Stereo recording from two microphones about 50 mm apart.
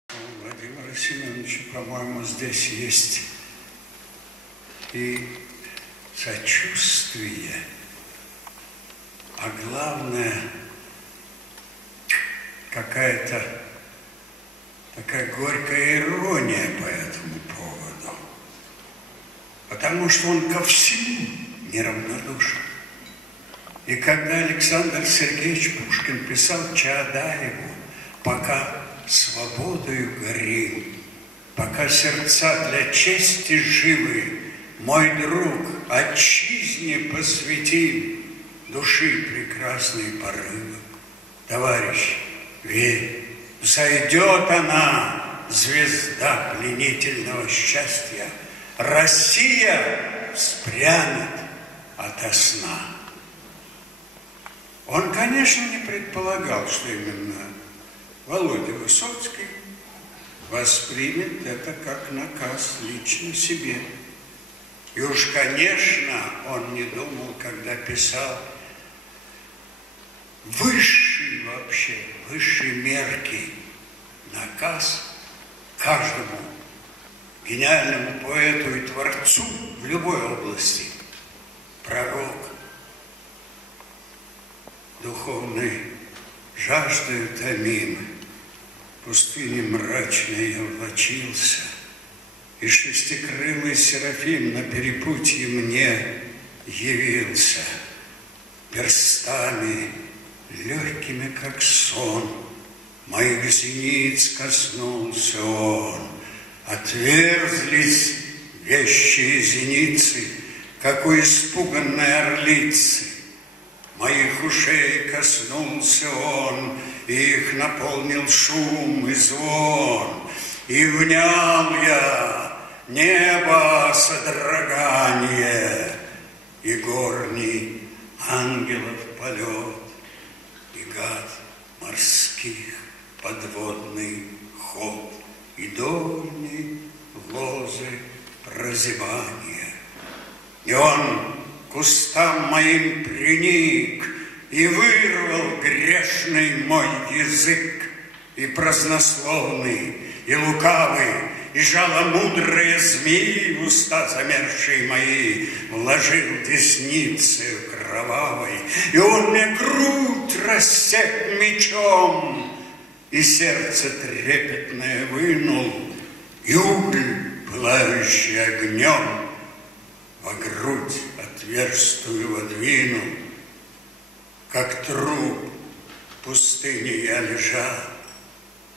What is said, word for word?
Владимир Семенович, по-моему, здесь есть и сочувствие, а главное, какая-то такая горькая ирония по этому поводу. Потому что он ко всему неравнодушен. И когда Александр Сергеевич Пушкин писал Чаадаеву, пока свободою горил, пока сердца для чести живы, мой друг, отчизне посвятим души прекрасные порывы. Товарищ, верь, взойдет она, звезда пленительного счастья. Россия вспрянет ото сна. Он, конечно, не предполагал, что именно Володя Высоцкий воспримет это как наказ лично себе. И уж, конечно, он не думал, когда писал высший вообще, высшей мерки наказ каждому гениальному поэту и творцу в любой области. Пророк, духовной жаждою томим, в пустыне мрачной я влачился, и шестикрылый Серафим на перепутье мне явился. Перстами, легкими, как сон, моих зениц коснулся он. Отверзлись вещие зеницы, как у испуганной орлицы. Моих ушей коснулся он, и их наполнил шум и звон. И внял я небо содрогание, и горний ангелов полет, и гад морских подводный ход, и дольней лозы прозябания. И он кустам моим приник, и вырвал грешный мой язык, и празднословный, и лукавый, и жаломудрые змеи в уста замерзшие мои вложил десницею кровавой, и он мне грудь рассек мечом, и сердце трепетное вынул, и уголь, пылающий огнем, во грудь отверстую водвинул. Как труп в пустыне я лежал,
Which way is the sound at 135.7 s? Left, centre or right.
Centre.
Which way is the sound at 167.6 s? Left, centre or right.
Centre.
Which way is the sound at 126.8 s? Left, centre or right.
Centre.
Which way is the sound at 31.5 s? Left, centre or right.
Centre.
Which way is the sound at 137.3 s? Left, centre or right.
Centre.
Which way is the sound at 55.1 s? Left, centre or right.
Centre.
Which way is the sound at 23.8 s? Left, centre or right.
Centre.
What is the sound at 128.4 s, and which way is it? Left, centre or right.
A man's voice, centre.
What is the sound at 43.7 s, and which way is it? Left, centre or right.
A man's voice, centre.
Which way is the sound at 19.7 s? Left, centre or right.
Centre.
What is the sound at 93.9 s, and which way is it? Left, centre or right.
A man's voice, centre.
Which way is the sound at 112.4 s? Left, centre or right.
Centre.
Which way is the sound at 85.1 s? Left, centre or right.
Centre.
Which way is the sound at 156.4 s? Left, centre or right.
Centre.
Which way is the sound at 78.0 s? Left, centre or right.
Centre.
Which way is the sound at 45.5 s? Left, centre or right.
Centre.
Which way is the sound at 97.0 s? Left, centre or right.
Centre.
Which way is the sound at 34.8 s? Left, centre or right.
Centre.